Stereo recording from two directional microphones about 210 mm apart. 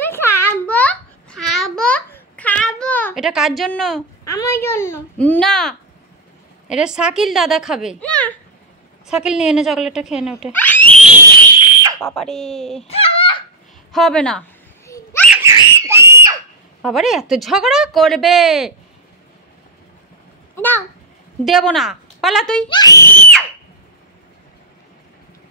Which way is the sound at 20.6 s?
10° left (ahead or behind).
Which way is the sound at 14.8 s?
10° left (ahead or behind).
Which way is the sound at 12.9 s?
30° left (ahead or behind).